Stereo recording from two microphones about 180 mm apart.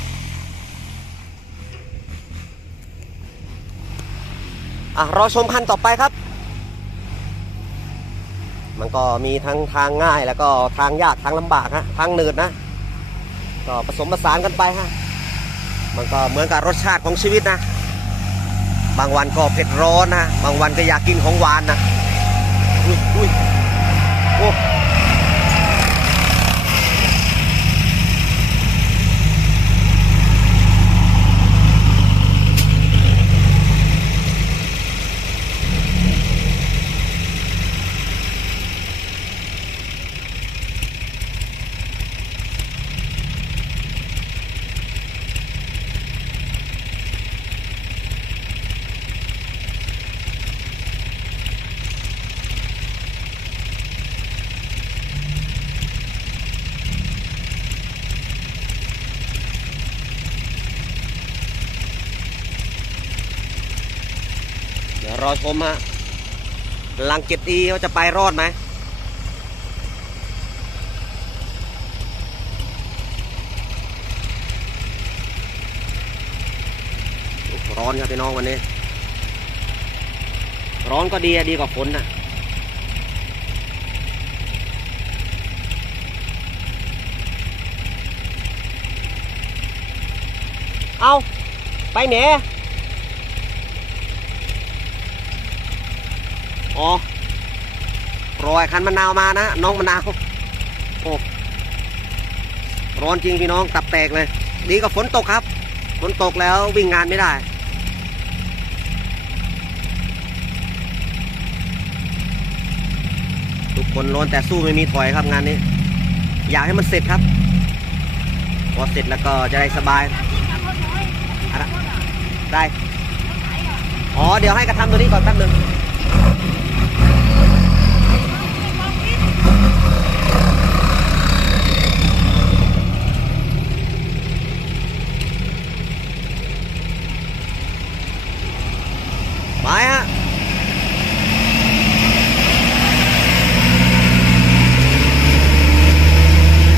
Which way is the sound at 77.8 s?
5° right (ahead or behind).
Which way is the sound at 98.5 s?
15° right (ahead or behind).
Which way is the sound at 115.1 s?
5° right (ahead or behind).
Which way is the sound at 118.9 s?
15° right (ahead or behind).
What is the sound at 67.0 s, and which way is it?
Speech, 10° right (ahead or behind).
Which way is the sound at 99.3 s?
5° right (ahead or behind).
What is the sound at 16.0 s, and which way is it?
Speech, 10° right (ahead or behind).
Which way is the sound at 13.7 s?
20° right (ahead or behind).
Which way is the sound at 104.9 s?
20° right (ahead or behind).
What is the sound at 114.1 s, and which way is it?
Speech, 20° right (ahead or behind).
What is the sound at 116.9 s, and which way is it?
Speech, 15° right (ahead or behind).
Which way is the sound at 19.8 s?
20° right (ahead or behind).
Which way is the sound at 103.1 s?
20° right (ahead or behind).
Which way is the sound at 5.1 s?
25° right (ahead or behind).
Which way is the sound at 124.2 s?
20° right (ahead or behind).